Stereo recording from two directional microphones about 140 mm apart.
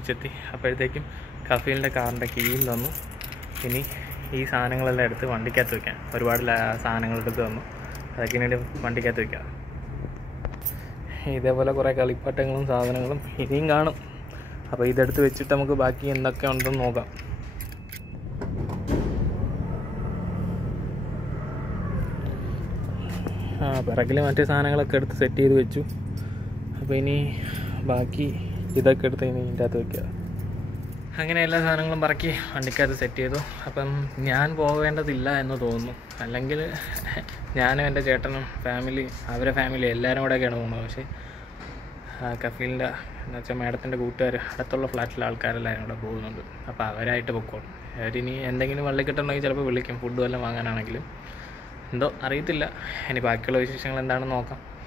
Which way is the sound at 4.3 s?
20° right (ahead or behind).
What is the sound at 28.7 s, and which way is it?
Speech, 35° right (ahead or behind).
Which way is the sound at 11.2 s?
15° right (ahead or behind).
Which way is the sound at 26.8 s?
50° right (ahead or behind).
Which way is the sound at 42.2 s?
5° right (ahead or behind).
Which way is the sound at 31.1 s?
10° right (ahead or behind).